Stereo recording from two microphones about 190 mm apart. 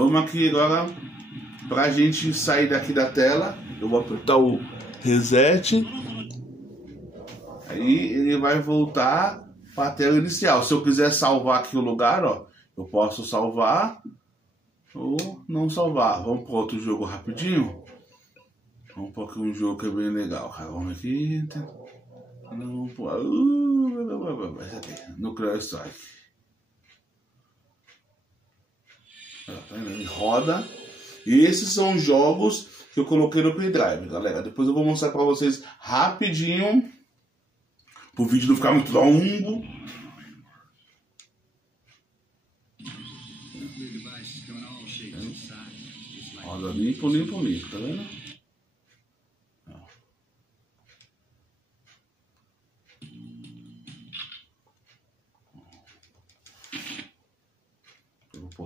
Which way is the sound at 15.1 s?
10° left (ahead or behind).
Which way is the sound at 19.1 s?
10° left (ahead or behind).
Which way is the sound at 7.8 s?
15° left (ahead or behind).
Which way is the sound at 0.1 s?
15° left (ahead or behind).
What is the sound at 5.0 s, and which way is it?
Speech, 40° left (ahead or behind).